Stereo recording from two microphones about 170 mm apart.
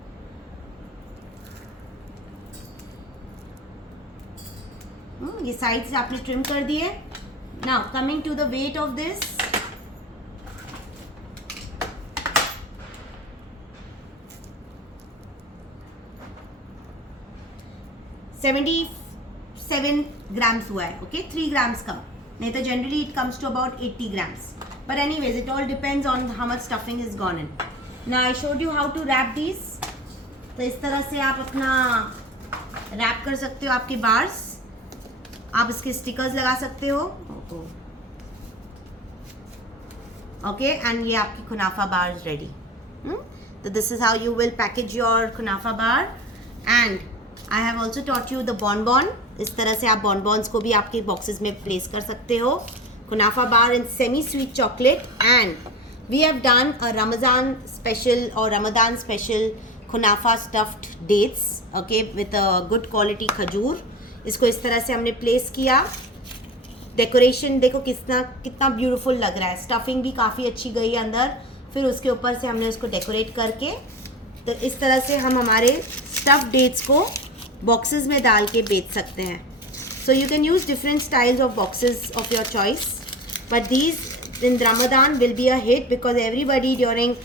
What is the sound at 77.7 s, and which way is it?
A woman's voice, 90° left.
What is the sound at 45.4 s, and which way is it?
A woman's voice, centre (ahead or behind).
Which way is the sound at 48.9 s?
35° left (ahead or behind).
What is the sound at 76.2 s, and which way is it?
Speech, 75° left (ahead or behind).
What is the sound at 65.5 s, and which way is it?
A child's voice, 60° left (ahead or behind).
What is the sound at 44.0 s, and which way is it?
A woman's voice, 20° left (ahead or behind).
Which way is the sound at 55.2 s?
75° left (ahead or behind).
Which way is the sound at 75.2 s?
50° left (ahead or behind).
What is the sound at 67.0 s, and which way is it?
A woman's voice, 65° left (ahead or behind).